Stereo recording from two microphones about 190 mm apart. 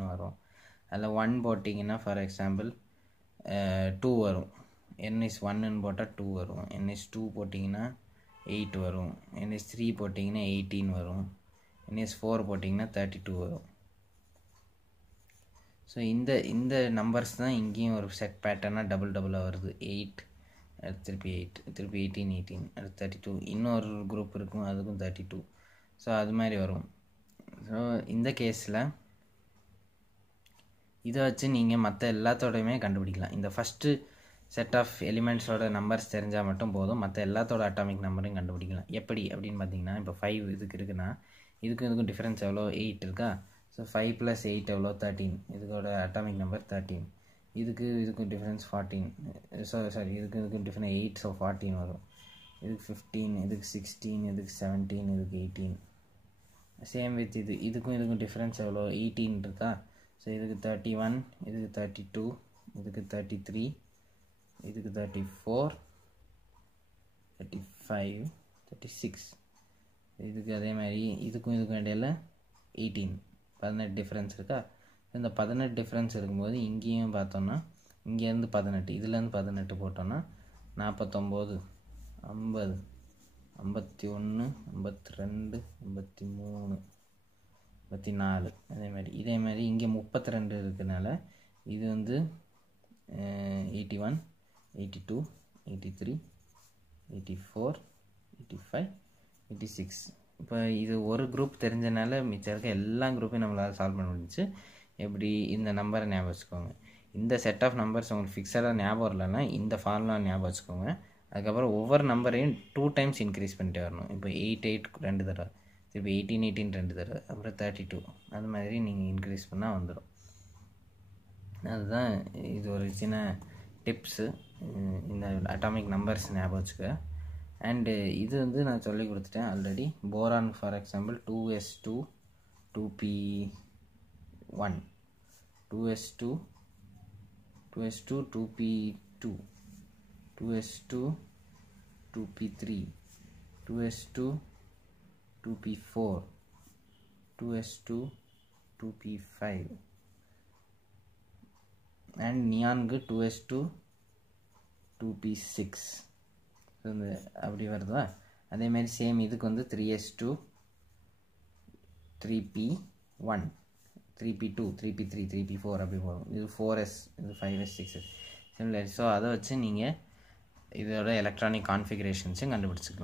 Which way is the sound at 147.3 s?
25° right (ahead or behind).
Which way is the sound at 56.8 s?
20° right (ahead or behind).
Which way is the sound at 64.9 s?
25° right (ahead or behind).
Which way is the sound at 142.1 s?
25° right (ahead or behind).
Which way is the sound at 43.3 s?
15° right (ahead or behind).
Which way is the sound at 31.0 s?
Centre (ahead or behind).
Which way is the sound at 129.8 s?
25° right (ahead or behind).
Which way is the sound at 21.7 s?
Centre (ahead or behind).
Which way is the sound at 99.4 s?
15° right (ahead or behind).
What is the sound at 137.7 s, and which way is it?
Speech, 25° right (ahead or behind).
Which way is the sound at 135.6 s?
25° right (ahead or behind).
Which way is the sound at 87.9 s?
25° right (ahead or behind).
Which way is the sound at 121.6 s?
5° right (ahead or behind).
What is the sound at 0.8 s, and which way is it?
Speech, centre (ahead or behind).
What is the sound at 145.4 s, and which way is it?
Speech, 20° right (ahead or behind).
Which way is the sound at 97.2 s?
30° right (ahead or behind).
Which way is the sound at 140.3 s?
25° right (ahead or behind).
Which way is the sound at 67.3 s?
30° right (ahead or behind).